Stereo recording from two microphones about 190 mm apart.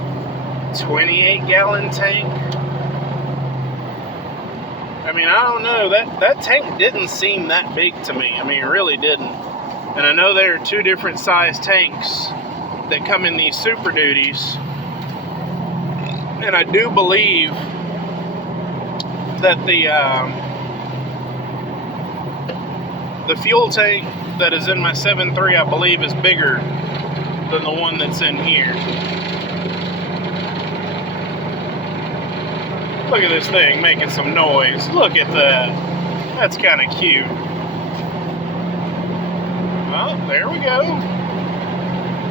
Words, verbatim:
twenty-eight gallon tank. I mean, I don't know. That, that tank didn't seem that big to me. I mean, it really didn't. And I know there are two different size tanks that come in these Super Duties. And I do believe that the um, the fuel tank that is in my seven three, I believe, is bigger than the one that's in here. Look at this thing making some noise. Look at that. That's kind of cute. Well, there we go.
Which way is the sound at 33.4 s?
30° left (ahead or behind).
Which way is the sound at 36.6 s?
15° left (ahead or behind).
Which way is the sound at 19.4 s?
20° left (ahead or behind).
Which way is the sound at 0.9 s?
20° left (ahead or behind).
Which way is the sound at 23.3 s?
20° left (ahead or behind).